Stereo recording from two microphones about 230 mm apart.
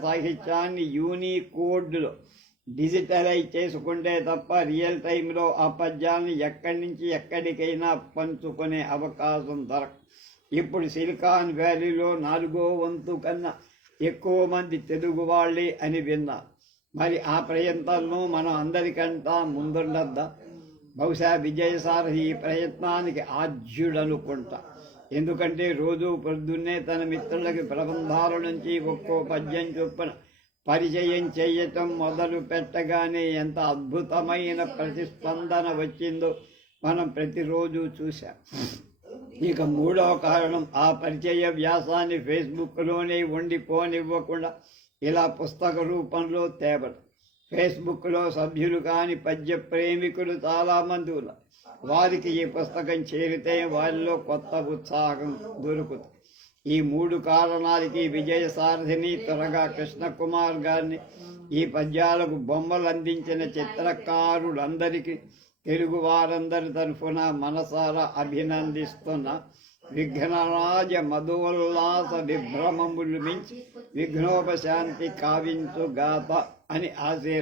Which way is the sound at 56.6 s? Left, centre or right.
Right.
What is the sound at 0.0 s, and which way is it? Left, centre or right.
A man's voice, right.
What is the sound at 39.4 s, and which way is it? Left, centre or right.
A man's voice, right.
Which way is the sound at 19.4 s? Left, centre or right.
Right.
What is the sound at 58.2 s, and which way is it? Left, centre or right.
A man's voice, right.